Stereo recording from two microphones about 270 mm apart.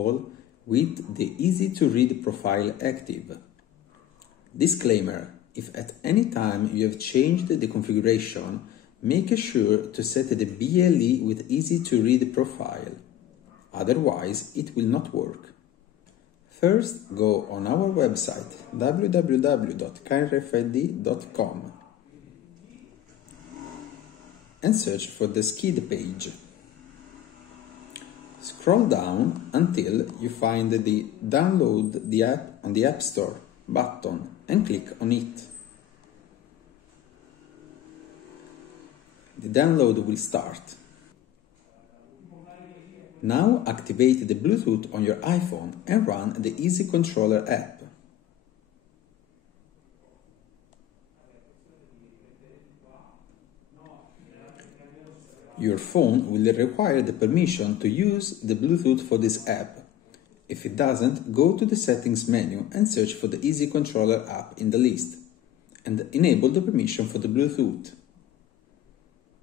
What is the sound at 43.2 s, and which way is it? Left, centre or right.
A man's voice, left.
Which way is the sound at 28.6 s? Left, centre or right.
Left.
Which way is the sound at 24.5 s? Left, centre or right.
Left.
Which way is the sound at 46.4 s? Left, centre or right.
Left.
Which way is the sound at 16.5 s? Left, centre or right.
Left.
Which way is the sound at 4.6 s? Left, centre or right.
Left.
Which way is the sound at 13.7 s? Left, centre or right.
Left.